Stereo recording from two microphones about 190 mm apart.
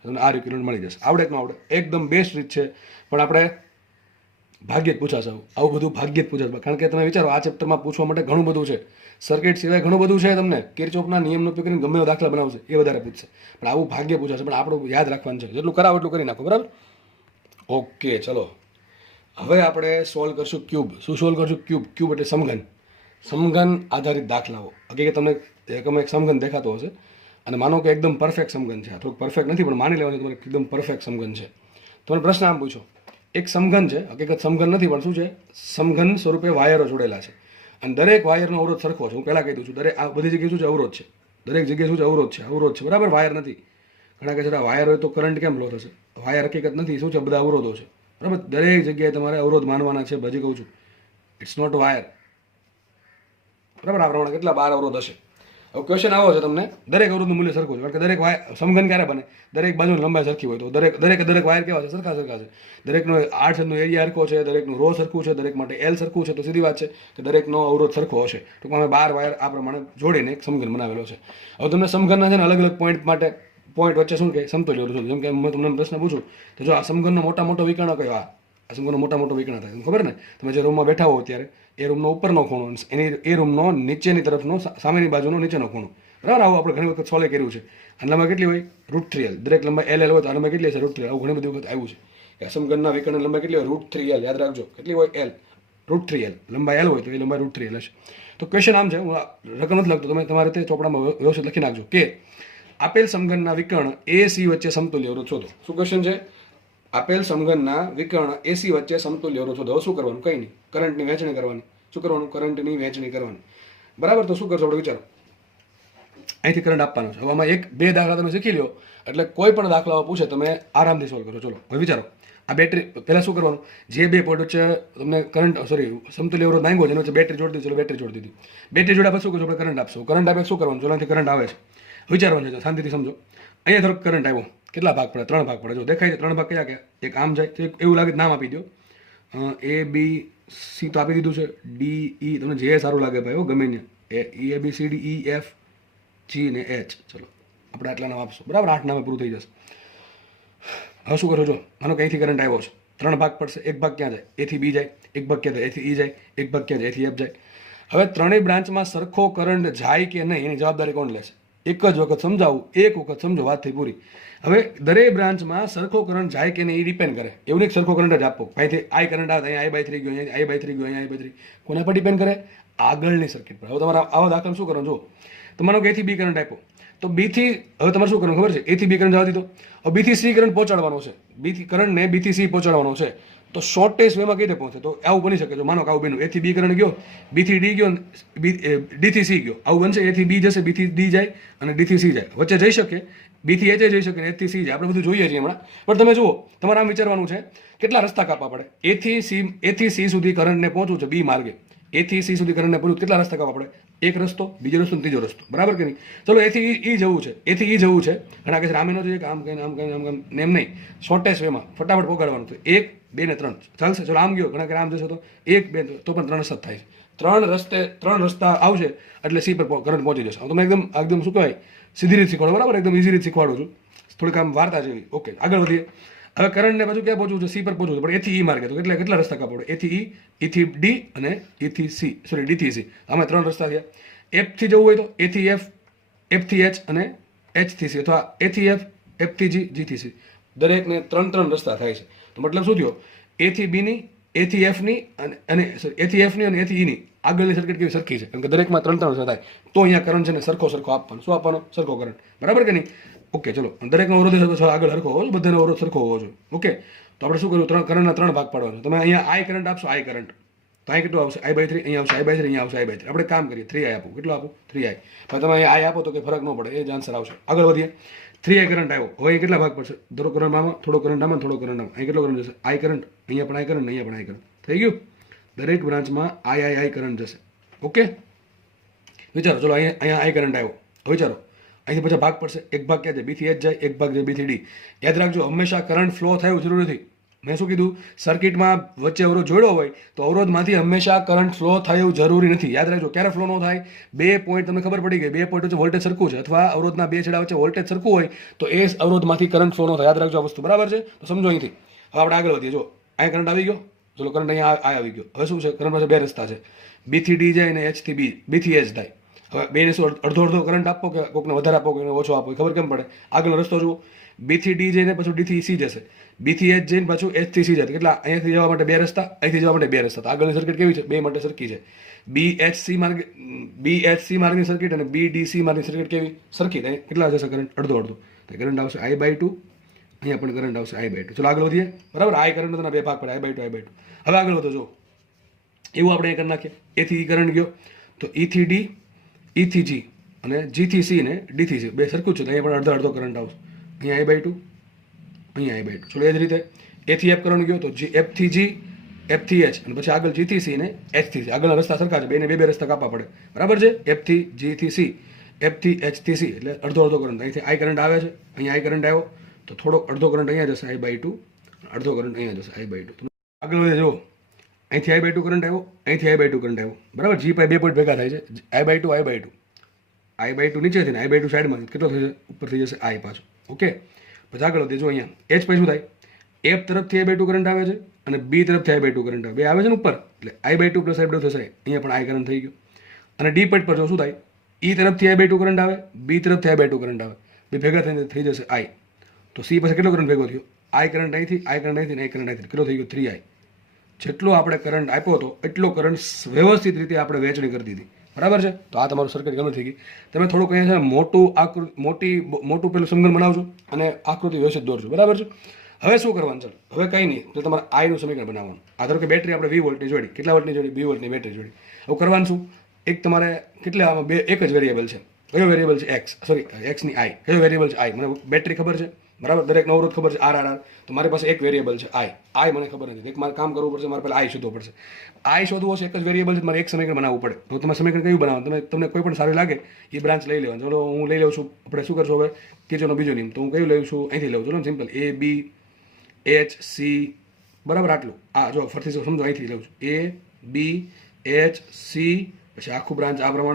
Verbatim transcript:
તમને આ રિક્વિરમેન્ટ મળી જશે. આવડે કે ન આવડે? એકદમ બેસ્ટ રીત છે. પણ આપણે ભાગ્યે જ પૂછાશે આવું બધું, ભાગ્યે જ પૂછાશે. કારણ કે તમે વિચારો આ ચેપ્ટરમાં પૂછવા માટે ઘણું બધું છે, સર્કિટ સિવાય ઘણું બધું છે. તમને કિર્ચોફના નિયમનો ઉપયોગ કરીને ગમે એવો દાખલા બનાવશે એ વધારે પૂછશે, પણ આવું ભાગ્ય પૂછાશે. પણ આપણું યાદ રાખવાનું છે, જેટલું કરાવો એટલું કરી નાખો, બરાબર? ઓકે, ચલો હવે આપણે સોલ્વ કરશું ક્યુબ. શું સોલ્વ કરશું? ક્યુબ. ક્યુબ એટલે સમઘન, સમઘન આધારિત દાખલાઓ. હકીકત તમને એકમ એક સમઘન દેખાતો હશે અને માનો કે એકદમ પરફેક્ટ સમઘન છે. થોડુંક પરફેક્ટ નથી પણ માની લેવાનું તમારે એકદમ પરફેક્ટ સમઘન છે. તમને પ્રશ્ન આમ પૂછો, એક સમઘન છે, હકીકત સમઘન નથી પણ શું છે, સમઘન સ્વરૂપે વાયરો જોડેલા છે અને દરેક વાયરનો અવરોધ સરખો છે. હું પહેલાં કહી દઉં છું, દરેક આ બધી જગ્યાએ શું છે, અવરોધ છે. દરેક જગ્યાએ શું છે, અવરોધ છે. અવરોધ છે, બરાબર? વાયર નથી. ઘણા કહે છે વાયર હોય તો કરંટ કેમ ફ્લો થશે? વાયર હકીકત નથી, શું છે, બધા અવરોધો છે, બરાબર? દરેક જગ્યાએ તમારે અવરોધ માનવાના છે. હજી કહું છું, ઇટ્સ નોટ વાયર, બરાબર? આ પ્રમાણે કેટલા બાર અવરોધ હશે. હવે ક્વેશ્ચન આવો છે તમને, દરેક અવરોધનું મૂલ્ય સરખું છે. કારણ કે દરેક વાયર સમઘન ક્યારે બને? દરેક બાજુની લંબાઈ સરખી હોય તો. દરેક દરેક દરેક વાયર કેવા છે? સરખા સરખા છે. દરેકનો આઠ છેદનો એરિયા સરખો છે, દરેકનું રો સરખું છે, દરેક માટે એલ સરખું છે. તો સીધી વાત છે કે દરેકનો અવરોધ સરખો હશે. ટૂંકમાં અમે બાર વાયર આ પ્રમાણે જોડીને એક સમઘન બનાવેલો છે. હવે તમને સમઘનના છે ને અલગ અલગ પોઈન્ટ માટે પોઈન્ટ વચ્ચે શું કહે? સમતોલ્ય અવરોધ. જેમ કે હું તમને પ્રશ્ન પૂછું તો જો આ સમઘનનો મોટા મોટો વિકર્ણ કયો? આ સમઘનનો મોટા મોટો વિકર્ણ થાય ખબર ને? તમે જે રૂમમાં બેઠા હો ત્યારે એ રૂમનો ઉપરનો ખૂણો, એની એ રૂમનો નીચેની તરફનો સામેની બાજુનો નીચેનો ખૂણો, બરાબર? આવું આપણે ઘણી વખત સોલ્વ કર્યું છે. અને લંબાઈ કેટલી હોય? Route three L. દરેક લંબાઈ એલ એલ હોય તો આ લંબાઈ કેટલી હશે? Route three L. આવું ઘણી બધી વખત આવ્યું છે કે સમઘનના વિકર્ણની લંબાઈ કેટલી હોય? Route three L. યાદ રાખજો, કેટલી હોય? એલ. Route three L. લંબાઈ એલ હોય તો એ લંબાઈ રૂટ થ્રી એલ હશે. તો ક્વેશ્ચન આમ છે, હું રકમ નથી લખતો, તમે તમારે તે ચોપડામાં વ્યવસ્થિત લખી નાખજો કે આપેલ સમઘનના વિકર્ણ એ સી વચ્ચે સમતુલ્ય અવરોધ શોધો. શું ક્વેશ્ચન છે? આપેલ સમઘનના વિકર્ણ એસી વચ્ચે સમતુલ્ય અવરોધ શોધો. શું કરવાનું? કંઈ નહીં, કરંટની વહેંચણી કરવાની. શું કરવાનું? કરંટની વહેંચણી કરવાની, બરાબર? તો શું કરશો આપણે? વિચારો, અહીંથી કરંટ આપવાનો છે. હવે આમાં એક બે દાખલા તમે શીખી લો એટલે કોઈ પણ દાખલાઓ પૂછે તમે આરામથી સોલ્વ કરો. ચલો હવે વિચારો, આ બેટરી પહેલાં શું કરવાનું? જે બે પોઈન્ટ વચ્ચે તમને કરંટ સોરી સમતુલ્ય અવરોધ માંગ્યો છે એની વચ્ચે બેટરી જોડી દીધી. ચલો બેટરી જોડી દીધી. બેટરી જોડ્યા પછી શું કરશો? આપણે કરંટ આપશો. કરંટ આપે શું કરવાનું? ચલો અહીંથી કરંટ આવે છે, વિચારવાનું છે, શાંતિથી સમજો. અહીંયા થોડોક કરંટ આવ્યો, કેટલા ભાગ પડે? ત્રણ ભાગ પડે. જો દેખાય છે ત્રણ ભાગ કયા કયા? એક આમ જાય તો એવું લાગે નામ આપી દો, એ બી સી તો આપી દીધું છે, ડી ઈ તમને જે સારું લાગે ભાઈ, ગમે ને એ એ B C D E F G ને એચ. ચલો આપણે આટલા નામ આપશું, બરાબર? આઠ નામે પૂરું થઈ જશે. હવે શું કરો છો? માનો કે અહીંથી કરંટ આવ્યો છે, ત્રણ ભાગ પડશે. એક ભાગ ક્યાં જાય? એથી બી જાય. એક ભાગ ક્યાં જાય? એથી ઈ જાય. એક ભાગ ક્યાં જાય? એથી એફ જાય. હવે ત્રણેય બ્રાન્ચમાં સરખો કરંટ જાય કે નહીં એની જવાબદારી કોણ લેશે? એક જ વખત સમજાવું, એક વખત સમજો, વાત થઈ પૂરી. હવે દરેક બ્રાન્ચમાં સરખો કરંટ જાય કે નહીં એ ડિપેન્ડ કરે. એવું નહીં સરખો કરંટ જ આપો. અહીંથી આઈ કરંટ આવે, અહીંયા આઈ બાય થ્રી ગયો, અહીંયા આઈ બાય થ્રી ગયો, અહીંયા આઈ બાય થ્રી. કોના પર ડિપેન્ડ કરે? આગળની સર્કિટ પર. હવે તમારે આવા દાખલા શું કરવાનું? જો તમારો કે એથી બી કરંટ આપ્યો તો બીથી હવે તમારે શું કરવાનું ખબર છે? એથી બી કરંટ જવા દીધો. હવે બીથી સી કરંટ પહોંચાડવાનો છે. બીથી કરંટને બીથી સી પહોંચાડવાનો છે તો શોર્ટેસ્ટ વેમાં કઈ રીતે પહોંચે? તો આવું બની શકે. જો માનો કે આવું બન્યું, એથી બી કરંટ ગયો, બીથી ડી ગયો, ડીથી સી ગયો. આવું બનશે. એથી બી જશે, બીથી ડી જાય અને ડીથી સી જાય. વચ્ચે જઈ શકે, બીથી એચે જઈ શકે, એથી સી જાય. આપણે બધું જોઈએ છીએ હમણાં. પણ તમે જુઓ, તમારે આમ વિચારવાનું છે કેટલા રસ્તા કાપવા પડે. એથી સી એથી સી સુધી કરંટને પહોંચવું છે બી માર્ગે. એથી સી સુધી કરંટને પહોંચવું કેટલા રસ્તા કાપવા પડે? એક રસ્તો, બીજો રસ્તો, ત્રીજો રસ્તો, બરાબર કે નહીં? ચલો એથી ઈ જવું છે, એથી ઈ જવું છે. ઘણા કહે છે આમ એનો જોઈએ કે આમ કહીને આમ કહીને આમ કહીને એમ નહીં, શોર્ટેસ્ટ વેમાં ફટાફટ પોગાડવાનું. તો એક, બે ને ત્રણ ચાલશે. ચલો આમ ગયો, ઘણા કે આમ જશે તો એક, બે, તો પણ ત્રણ રસ્તા થાય છે. ત્રણ રસ્તે ત્રણ રસ્તા આવશે એટલે સી પર કરંટ પહોંચી જશે. તમે એકદમ એકદમ શું કહેવાય સીધી રીત શીખવાડો, બરાબર? એકદમ ઇઝી રીત શીખવાડું છું, થોડીક આમ વાર્તા જેવી. ઓકે, આગળ વધીએ. હવે કરંટને પાછું ક્યાં પહોંચવું છે? સી પર પહોંચવું છે, પણ એથી ઈ માર્ગે. તો કેટલા કેટલા રસ્તા કાપડો? એથી ઈ, ઈથી ડી અને ઈથી સી, સોરી ડીથી સી. આમાં ત્રણ રસ્તા થયા. એફથી જવું હોય તો એથી એફ, એફથી એચ અને એચથી સી, અથવા એથી એફ, એફથી જી, જીથી સી. દરેકને ત્રણ ત્રણ રસ્તા થાય છે. તો મતલબ શું થયો? એથી બીની, એથી એફની અને સોરી એથી એફની અને એથી ઈની આગળની સર્કિટ કેવી સરખી છે, કેમ કે દરેકમાં ત્રણ ત્રણ રસ્તા થાય. તો અહીંયા કરંટ છે ને સરખો સરખો આપવાનો. શું આપવાનો? સરખો કરંટ. બરાબર કે નહીં? ઓકે, ચલો. દરેકનો અવરોધ સરખો આગળ સરખો હોવો જોઈએ, બધાનો અવરોધ સરખો હોવો જોઈએ. ઓકે, તો આપણે શું કર્યું? ત્રણ કરંટના ત્રણ ભાગ પાડવાનો. તમે અહીંયા આઈ કરંટ આપશો, આઈ કરંટ, તો અહીં કેટલું આવશે? આઈ બાય થ્રી. અહીંયા આવશે આઈ બાય થ્રી, અહીંયા આવશે આઈ બાય થ્રી. આપણે કામ કરીએ, થ્રી આઈ આપો. કેટલું આપો? Three I. પણ તમે અહીંયા આઈ આપો તો કંઈ ફરક ન પડે, એ જ આન્સર આવશે. આગળ વધીએ. થ્રી આઈ કરંટ આવ્યો. હવે અહીં કેટલા ભાગ પડશે? થોડો કરંટ આમાં, થોડો કરંટ આમાં, થોડો કરંટ આમાં. અહીં કેટલો કરંટ જશે? આઈ કરંટ. અહીંયા પણ આઈ કરંટ, અહીંયા પણ આઈ કરંટ. થઈ ગયું? દરેક બ્રાન્ચમાં આઈ આઈ આઈ કરંટ જશે. ઓકે, વિચારો. ચલો, અહીંયા અહીંયા આઈ કરંટ આવ્યો. હવે વિચારો, અહીંથી પછી ભાગ પડશે. એક ભાગ ક્યાં જાય? બીથી એચ જાય, એક ભાગ જાય બીથી ડી. યાદ રાખજો, હંમેશા કરંટ ફ્લો થયું જરૂર નથી. મેં શું કીધું? સર્કિટમાં વચ્ચે અવરોધ જોડ્યો હોય તો અવરોધમાંથી હંમેશા કરંટ ફ્લો થયું જરૂરી નથી. યાદ રાખજો, ક્યારે ફ્લો ન થાય? બે પોઈન્ટ તમને ખબર પડી ગઈ, બે પોઈન્ટ વચ્ચે વોલ્ટેજ સરખું છે, અથવા અવરોધના બે છેડા વચ્ચે વોલ્ટેજ સરખું હોય તો એ અવરોધમાંથી કરંટ ફ્લો ન થાય. યાદ રાખજો આ વસ્તુ. બરાબર છે? તો સમજો અહીંથી. હવે આપણે આગળ વધીએ. જો અહીંયા કરંટ આવી ગયો. ચલો, કરંટ અહીંયા આ આવી ગયો. હવે શું છે? કરંટ પાસે બે રસ્તા છે. બીથી ડી જાય અને એચથી બી, બીથી એચ થાય. હવે બેને શું અડધો અડધો કરંટ આપો કે કોકને વધારે આપો કે ઓછો આપો? ખબર કેમ પડે? આગળનો રસ્તો જુઓ. બીથી ડી જઈને પાછું ડીથી સી જશે, બીથી એચ જઈને પાછું એચથી સી જશે. કેટલા? અહીંયાથી જવા માટે બે રસ્તા, અહીંથી જવા માટે બે રસ્તા. તો આગળની સર્કિટ કેવી છે? બે માટે સરખી છે. બી એચ સી માર્ગ, બી એચ સી માર્ગની સર્કિટ અને બી ડી સી માર્ગની સર્કિટ કેવી? સરખી. કેટલા જશે કરંટ? અડધો અડધો. તો કરંટ આવશે આઈ બાય ટુ, અહીંયા પણ કરંટ આવશે આઈ બાય ટુ. ચલો આગળ વધીએ. બરાબર? આઈ કરંટ બે ભાગ પડે, આઈ by two, I by two. હવે આગળ વધો. જો એવું આપણે એ કરી નાખીએ. એથી ઈ કરંટ ગયો તો ઈથી ડી, ઈથી જી અને જીથી સી ને ડીથી સી બે સરખું છે. તો અહીંયા પણ અડધો અડધો કરંટ આવશે. અહીંયા આઈ બાય ટુ, અહીંયા આઈ બાય ટુ. ચલો, એ જ રીતે એથી એફ કરંટ ગયો તો જી, એફથી જી, એફથી એચ અને પછી આગળ જીથી સી ને એચથી સી. આગળના રસ્તા સરખા છે, બેને બે બે રસ્તા કાપવા પડે. બરાબર છે? એફથી જીથી સી, એફથી એચથી સી, એટલે અડધો અડધો કરંટ. અહીંથી આઈ કરંટ આવે છે, અહીંયા આઈ કરંટ આવ્યો તો થોડો અડધો કરંટ અહીંયા જશે આઈ બાય ટુ, અડધો કરંટ અહીંયા જશે આઈ બાય ટુ. આગળ વધે. જો અહીંથી આઈ બાય ટુ કરંટ આવ્યો, અહીંથી આઈ બાય ટુ કરંટ આવ્યો. બરાબર? જી પાય બે પોઈન્ટ ભેગા થાય છે. આઈ by two, I by two, I by two નીચેથી ને આઈ બાય ટુ સાઈડમાં કેટલો થશે? ઉપર થઈ જશે આઈ પાછો. ઓકે, પછી આગળ વધે. જો અહીંયા એચ પછી શું થાય? એફ તરફથી આઈ બાય ટુ કરંટ આવે છે અને બી તરફથી આઈ બાય ટુ કરંટ આવે. બે આવે છે ને ઉપર, એટલે આઈ by two plus I by two થશે. અહીંયા પણ આઈ કરંટ થઈ ગયો. અને ડી પેટ પર જો શું થાય? ઈ તરફથી આઈ બાય ટુ કરંટ આવે, બી તરફથી આઈ બાય ટુ કરંટ આવે. બે ભેગા થઈને થઈ જશે આઈ. તો સી પાસે કેટલો કરંટ ભેગો થયો? આઈ કરંટ અહીંથી, આઈ કરંટ અહીંથી, આઈ કરંટ અહીંથી. કેટલો થઈ ગયો? Three I. જેટલો આપણે કરંટ આપ્યો હતો એટલો કરંટ વ્યવસ્થિત રીતે આપણે વહેંચણી કરી દીધી. બરાબર છે? તો આ તમારું સર્કિટ ગમે થઈ ગઈ. તમે થોડુંક અહીંયા છે મોટું આકૃતિ, મોટી મોટું પેલું સમીકરણ બનાવજો અને આકૃતિ વ્યવસ્થિત દોરજો. બરાબર છે? હવે શું કરવાનું છે? હવે કંઈ નહીં, તો તમારે આઈનું સમીકરણ બનાવવાનું. આ ધારો કે બેટરી આપણે વી વોલ્ટની જોડી, કેટલા વોલ્ટની જોડી? વી વોલ્ટની બેટરી જોડી. હવે કરવાનું શું? એક તમારે કેટલા આમાં બે એક જ વેરિયેબલ છે. કયો વેરિયેબલ છે? એક્સ, સોરી એક્સની આઈ. કયો વેરિયેબલ છે? આઈ. મને બેટરી ખબર છે, બરાબર? દરેકનો અવરોધ ખબર છે, આર આર આર. તો મારી પાસે એક વેરિયેબલ છે આઈ. આઈ મને ખબર નથી. એક મારે કામ કરવું પડશે, મારે પહેલાં આઈ શોધવો પડશે. આઈ શોધવો છે, એક જ વેરિયેબલ છે, મારે એક સમીકરણ બનાવવું પડે. તો તમે સમીકરણ કયું બનાવવાનું? તમે તમને કોઈ પણ સારી લાગે એ બ્રાન્ચ લઈ લેવાનું. ચલો હું લઈ લઉં છું. આપણે શું કરશું હવે? કિર્ચોફનો બીજો નિયમ. તો હું કયું લઉં છું? અહીંથી લઉં છું. ચલો સિમ્પલ. એ બી એચ સી, બરાબર? આટલું. આ જો ફરીથી સમજો, અહીંથી લઉં છું. એ બી એચ સી, પછી આખું બ્રાન્ચ આ પ્રમાણે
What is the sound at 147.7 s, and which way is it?
Speech, 45° right (ahead or behind).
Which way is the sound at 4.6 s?
40° right (ahead or behind).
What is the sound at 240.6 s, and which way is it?
A man's voice, 30° right (ahead or behind).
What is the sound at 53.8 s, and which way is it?
A man's voice, 45° right (ahead or behind).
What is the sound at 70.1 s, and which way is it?
A man's voice, 40° right (ahead or behind).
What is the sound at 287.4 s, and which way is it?
A man's voice, 45° right (ahead or behind).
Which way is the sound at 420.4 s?
40° right (ahead or behind).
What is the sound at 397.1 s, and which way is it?
A man's voice, 65° right (ahead or behind).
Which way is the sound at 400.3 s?
55° right (ahead or behind).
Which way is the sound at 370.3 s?
60° right (ahead or behind).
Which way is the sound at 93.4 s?
35° right (ahead or behind).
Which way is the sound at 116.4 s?
50° right (ahead or behind).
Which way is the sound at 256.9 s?
50° right (ahead or behind).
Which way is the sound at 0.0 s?
35° right (ahead or behind).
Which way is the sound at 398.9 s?
20° right (ahead or behind).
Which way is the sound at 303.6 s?
35° right (ahead or behind).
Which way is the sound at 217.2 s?
30° right (ahead or behind).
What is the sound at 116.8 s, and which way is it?
Speech, 55° right (ahead or behind).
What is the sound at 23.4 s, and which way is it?
Speech, 25° right (ahead or behind).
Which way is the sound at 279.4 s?
45° right (ahead or behind).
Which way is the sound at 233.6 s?
40° right (ahead or behind).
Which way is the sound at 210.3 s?
45° right (ahead or behind).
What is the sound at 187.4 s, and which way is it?
A man's voice, 50° right (ahead or behind).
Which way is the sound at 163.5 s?
45° right (ahead or behind).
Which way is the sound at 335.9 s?
45° right (ahead or behind).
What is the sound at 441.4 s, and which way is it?
A man's voice, 50° right (ahead or behind).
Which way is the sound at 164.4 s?
60° right (ahead or behind).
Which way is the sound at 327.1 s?
45° right (ahead or behind).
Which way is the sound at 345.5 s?
55° right (ahead or behind).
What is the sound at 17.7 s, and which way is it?
Speech, 40° right (ahead or behind).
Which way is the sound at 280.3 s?
45° right (ahead or behind).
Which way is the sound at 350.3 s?
45° right (ahead or behind).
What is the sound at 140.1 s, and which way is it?
Speech, 60° right (ahead or behind).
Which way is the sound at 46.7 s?
55° right (ahead or behind).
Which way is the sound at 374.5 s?
50° right (ahead or behind).